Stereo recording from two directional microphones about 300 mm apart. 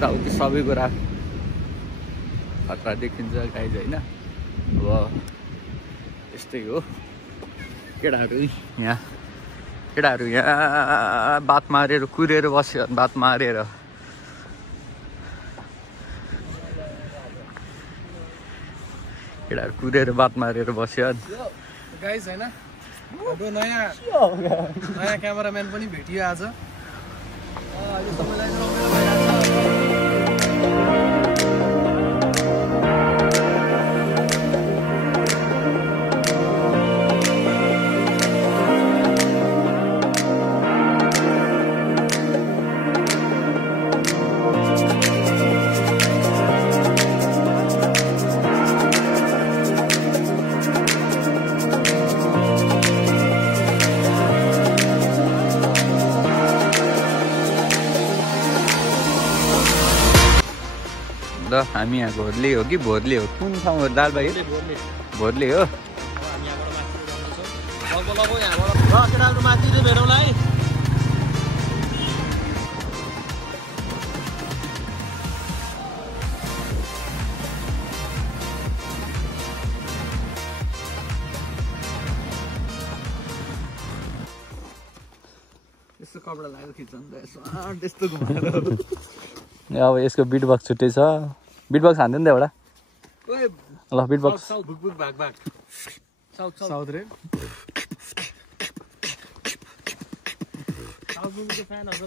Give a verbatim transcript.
उति सबै कुरा खतरा देखिन्छ गाइज होइन। अब यस्तै हो केटाहरू यहाँ केटाहरू यहाँ बात मारेर कुरेर बस्यो बात मारेर केटाहरू कुरेर बात मारेर बस्यो गाइज होइन। हाम्रो नयाँ नयाँ क्यामेराम्यान पनि भेटियो आज। अहिले सबैलाई रमाइलो भइरहेको छ। ल हामी यहाँ भोरले हो कि भोरले हो कुन ठाउँ हो दालबाई भोरले हो। यस्तो कपडा लगाएर खिच्छ नि त यसो त्यस्तो घुमाएर। अब यसको बिट बक्स छुट्टै छ बिट बक्स हान्दैन त एउटा ल बिट बक्स साउथ रे साउथ मुभीको फ्यानहरु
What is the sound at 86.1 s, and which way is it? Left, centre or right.
Speech, centre.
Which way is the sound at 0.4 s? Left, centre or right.
Centre.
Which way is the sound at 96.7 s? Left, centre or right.
Centre.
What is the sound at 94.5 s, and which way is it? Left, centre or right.
Speech, left.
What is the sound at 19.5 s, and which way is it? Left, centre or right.
Speech, centre.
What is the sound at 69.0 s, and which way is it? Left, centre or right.
Speech, centre.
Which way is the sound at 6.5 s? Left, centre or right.
Centre.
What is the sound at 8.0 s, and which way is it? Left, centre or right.
Speech, centre.